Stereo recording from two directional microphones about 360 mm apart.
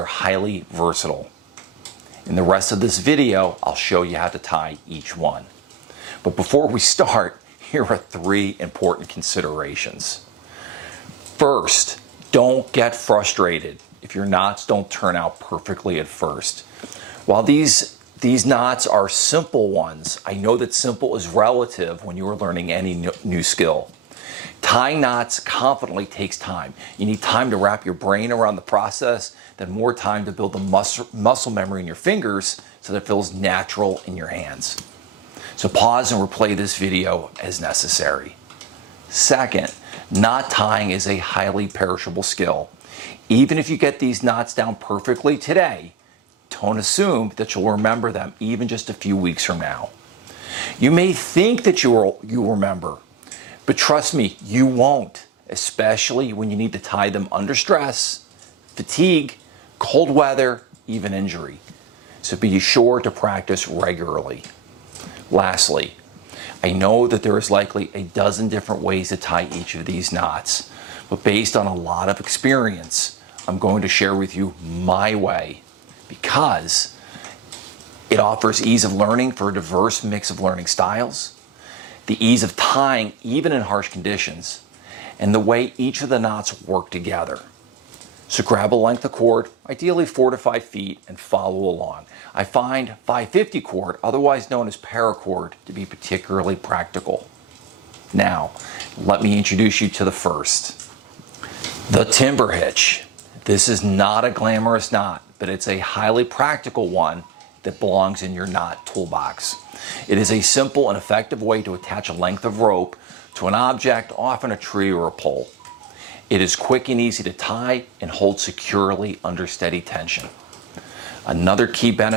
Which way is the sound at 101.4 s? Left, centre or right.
Centre.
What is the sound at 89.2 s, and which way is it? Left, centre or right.
Speech, centre.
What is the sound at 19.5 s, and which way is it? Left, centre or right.
Speech, right.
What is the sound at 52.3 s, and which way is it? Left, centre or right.
Speech, centre.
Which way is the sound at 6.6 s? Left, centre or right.
Centre.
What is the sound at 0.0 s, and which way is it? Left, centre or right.
Speech, centre.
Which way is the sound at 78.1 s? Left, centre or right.
Centre.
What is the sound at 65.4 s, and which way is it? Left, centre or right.
Speech, centre.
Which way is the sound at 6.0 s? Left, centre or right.
Centre.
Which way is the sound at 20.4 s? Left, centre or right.
Centre.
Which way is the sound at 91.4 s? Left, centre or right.
Right.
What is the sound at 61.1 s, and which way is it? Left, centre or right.
Speech, centre.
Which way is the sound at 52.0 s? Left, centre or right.
Right.